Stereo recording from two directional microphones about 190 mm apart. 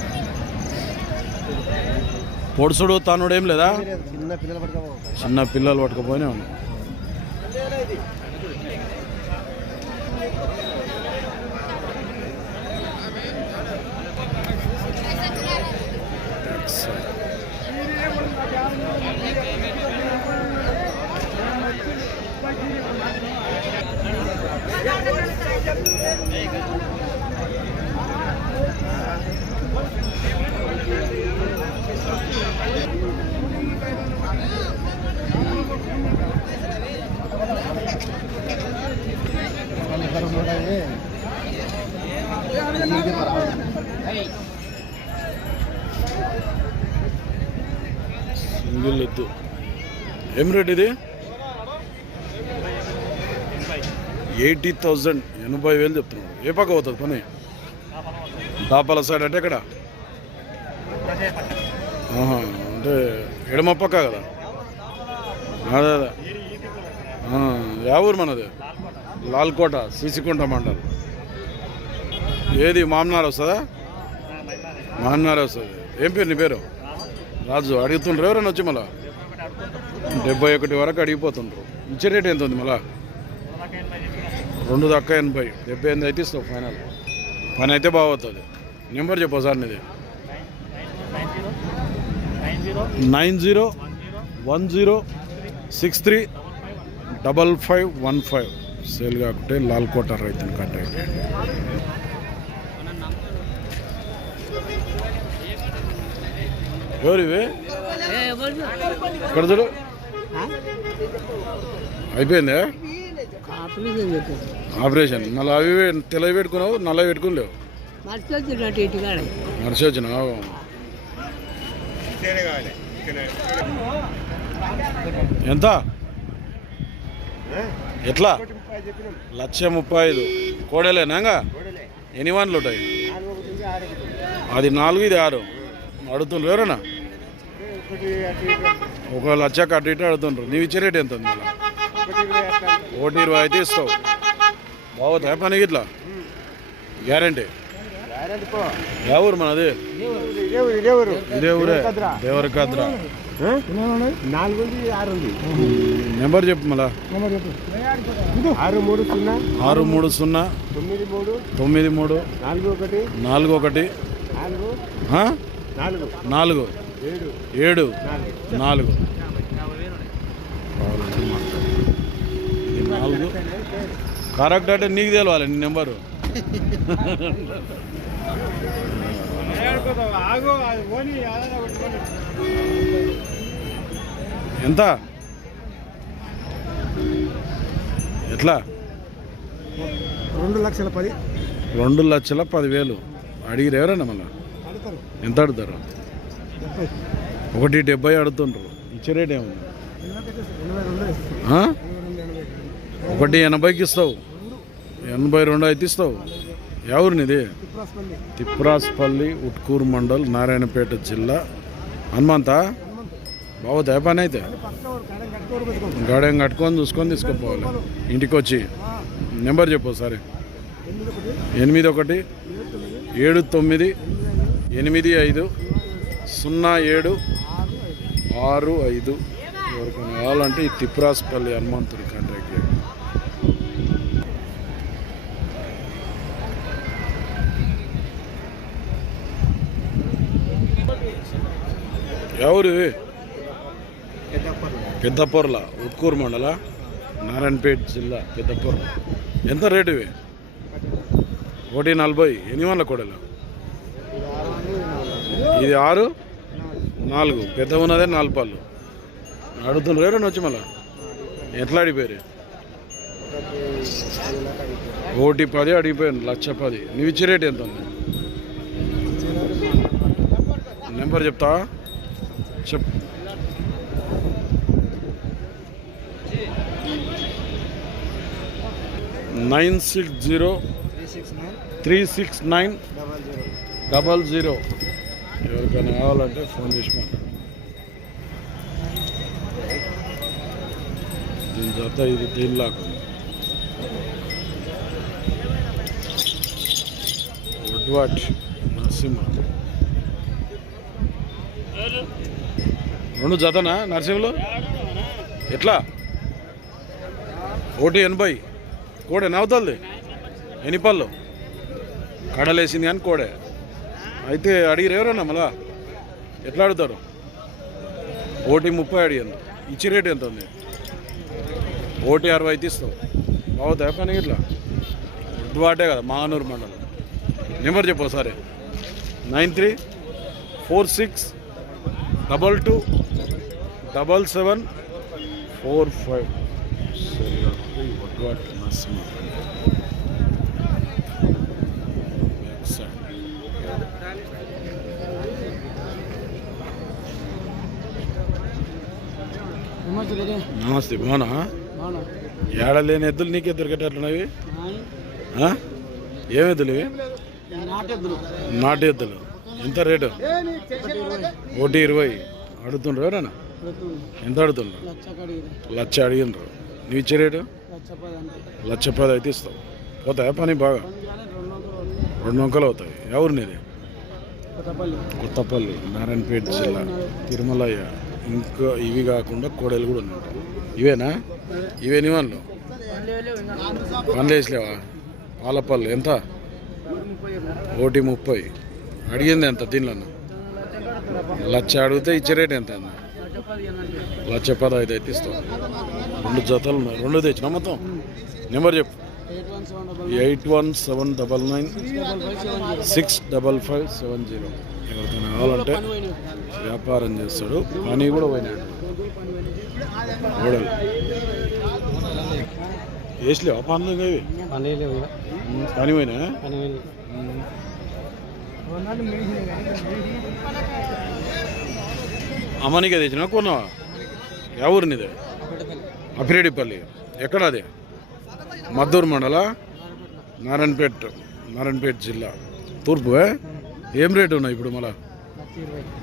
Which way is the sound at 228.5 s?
10° left (ahead or behind).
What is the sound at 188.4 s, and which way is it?
Speech, 10° left (ahead or behind).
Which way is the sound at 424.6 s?
Centre (ahead or behind).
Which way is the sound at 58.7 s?
5° left (ahead or behind).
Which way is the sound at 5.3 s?
10° left (ahead or behind).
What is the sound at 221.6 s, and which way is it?
Speech, 20° left (ahead or behind).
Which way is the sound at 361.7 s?
Centre (ahead or behind).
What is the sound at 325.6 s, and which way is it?
Speech, 5° left (ahead or behind).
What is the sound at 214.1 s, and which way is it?
Speech, 5° right (ahead or behind).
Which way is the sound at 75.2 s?
Centre (ahead or behind).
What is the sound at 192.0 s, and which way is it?
Speech, 5° left (ahead or behind).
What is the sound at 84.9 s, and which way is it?
A man's voice, centre (ahead or behind).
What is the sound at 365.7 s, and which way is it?
Speech, 5° right (ahead or behind).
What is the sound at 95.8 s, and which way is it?
Speech, 15° left (ahead or behind).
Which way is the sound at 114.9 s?
5° right (ahead or behind).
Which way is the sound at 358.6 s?
10° right (ahead or behind).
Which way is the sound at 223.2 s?
Centre (ahead or behind).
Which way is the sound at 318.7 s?
10° left (ahead or behind).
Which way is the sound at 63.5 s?
Centre (ahead or behind).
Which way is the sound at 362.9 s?
10° left (ahead or behind).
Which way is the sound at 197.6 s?
10° left (ahead or behind).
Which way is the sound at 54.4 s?
15° left (ahead or behind).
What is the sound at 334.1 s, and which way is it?
Speech, 10° left (ahead or behind).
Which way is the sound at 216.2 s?
5° left (ahead or behind).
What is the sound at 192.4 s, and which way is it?
Speech, 20° left (ahead or behind).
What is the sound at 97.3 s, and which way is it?
Speech, 5° left (ahead or behind).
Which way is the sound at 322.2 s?
5° left (ahead or behind).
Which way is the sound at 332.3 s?
5° left (ahead or behind).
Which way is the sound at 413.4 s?
25° left (ahead or behind).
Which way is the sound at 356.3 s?
5° right (ahead or behind).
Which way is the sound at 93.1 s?
15° left (ahead or behind).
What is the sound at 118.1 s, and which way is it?
Speech, 45° right (ahead or behind).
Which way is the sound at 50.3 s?
5° left (ahead or behind).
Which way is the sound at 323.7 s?
5° right (ahead or behind).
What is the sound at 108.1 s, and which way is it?
Speech, 25° right (ahead or behind).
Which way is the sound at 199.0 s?
30° left (ahead or behind).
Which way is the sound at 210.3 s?
20° left (ahead or behind).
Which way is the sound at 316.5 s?
10° left (ahead or behind).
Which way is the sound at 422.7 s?
5° left (ahead or behind).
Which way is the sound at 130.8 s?
Centre (ahead or behind).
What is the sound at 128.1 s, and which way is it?
Speech, 5° right (ahead or behind).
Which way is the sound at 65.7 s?
Centre (ahead or behind).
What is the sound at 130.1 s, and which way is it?
Speech, 35° right (ahead or behind).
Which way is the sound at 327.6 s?
5° left (ahead or behind).